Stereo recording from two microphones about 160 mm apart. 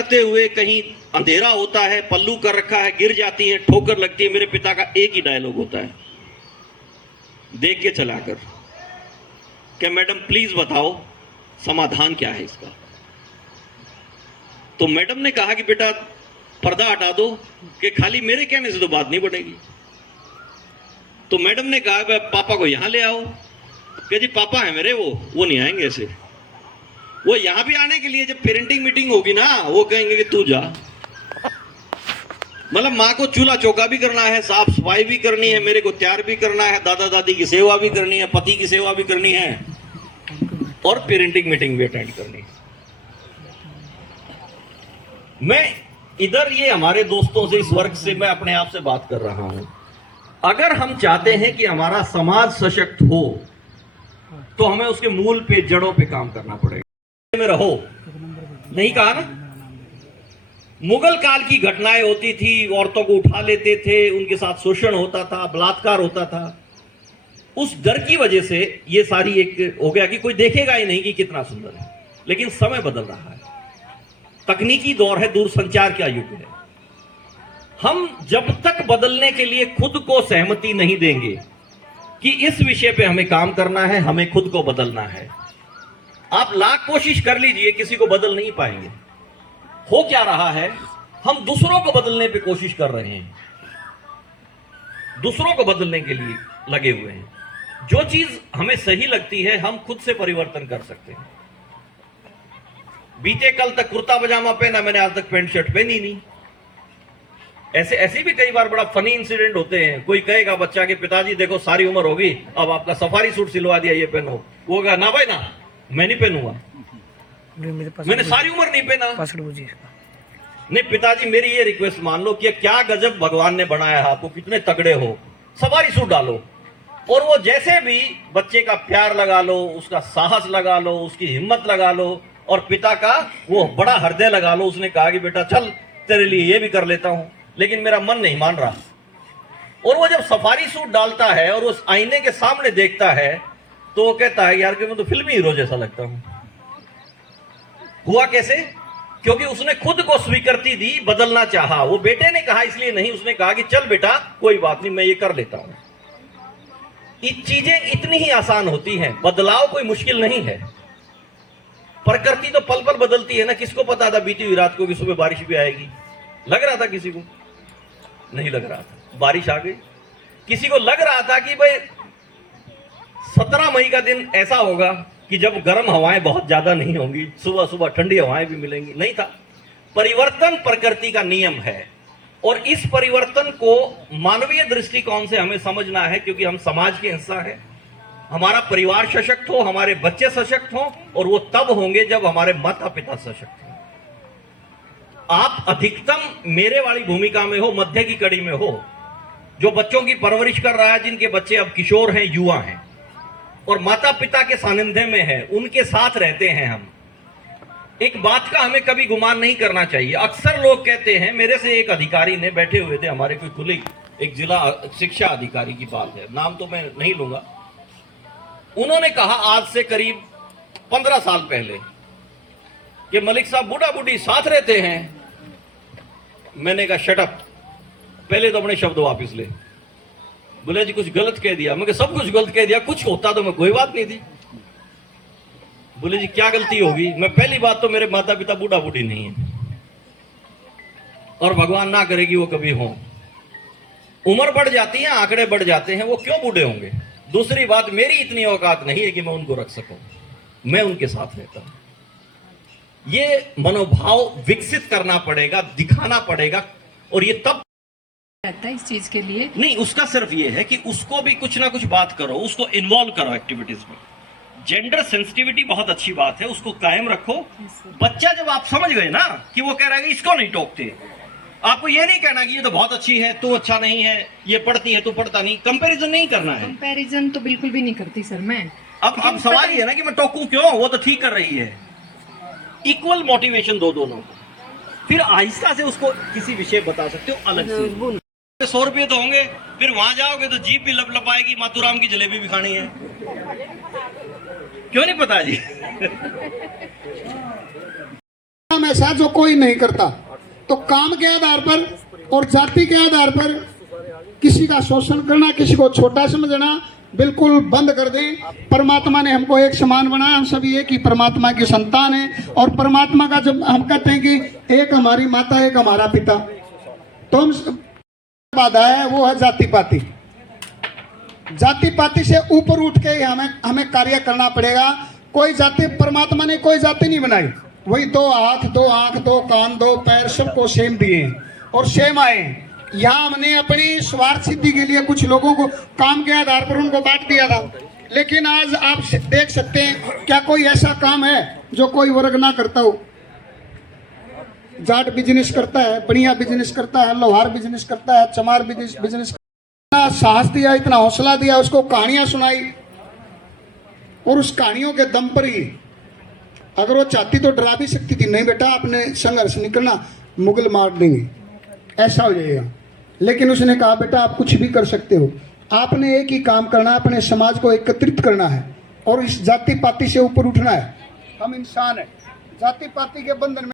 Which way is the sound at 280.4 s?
15° right (ahead or behind).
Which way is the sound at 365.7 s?
70° left (ahead or behind).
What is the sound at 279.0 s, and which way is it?
A man's voice, 15° right (ahead or behind).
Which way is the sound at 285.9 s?
55° right (ahead or behind).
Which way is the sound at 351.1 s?
30° right (ahead or behind).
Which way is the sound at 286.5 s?
90° right.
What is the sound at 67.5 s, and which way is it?
A man's voice, 10° left (ahead or behind).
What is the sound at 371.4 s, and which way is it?
A man's voice, 25° right (ahead or behind).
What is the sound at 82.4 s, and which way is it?
A man's voice, 5° left (ahead or behind).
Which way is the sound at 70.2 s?
10° left (ahead or behind).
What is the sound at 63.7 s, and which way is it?
A man's voice, 5° left (ahead or behind).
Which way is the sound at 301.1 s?
75° right (ahead or behind).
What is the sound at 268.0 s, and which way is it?
A man's voice, 25° right (ahead or behind).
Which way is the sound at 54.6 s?
15° right (ahead or behind).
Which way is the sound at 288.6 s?
30° right (ahead or behind).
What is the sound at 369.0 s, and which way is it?
A man's voice, 60° left (ahead or behind).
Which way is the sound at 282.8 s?
35° right (ahead or behind).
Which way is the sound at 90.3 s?
25° right (ahead or behind).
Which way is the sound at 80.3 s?
Centre (ahead or behind).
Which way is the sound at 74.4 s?
10° left (ahead or behind).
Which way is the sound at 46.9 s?
20° right (ahead or behind).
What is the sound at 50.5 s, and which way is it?
A man's voice, 15° right (ahead or behind).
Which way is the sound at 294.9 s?
10° left (ahead or behind).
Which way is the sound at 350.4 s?
5° right (ahead or behind).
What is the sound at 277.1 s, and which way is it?
Speech, 65° right (ahead or behind).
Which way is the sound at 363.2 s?
10° right (ahead or behind).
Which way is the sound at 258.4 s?
25° right (ahead or behind).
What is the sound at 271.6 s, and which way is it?
A man's voice, 10° left (ahead or behind).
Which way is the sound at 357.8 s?
50° right (ahead or behind).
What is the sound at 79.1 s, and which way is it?
A man's voice, 65° left (ahead or behind).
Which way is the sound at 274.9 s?
30° left (ahead or behind).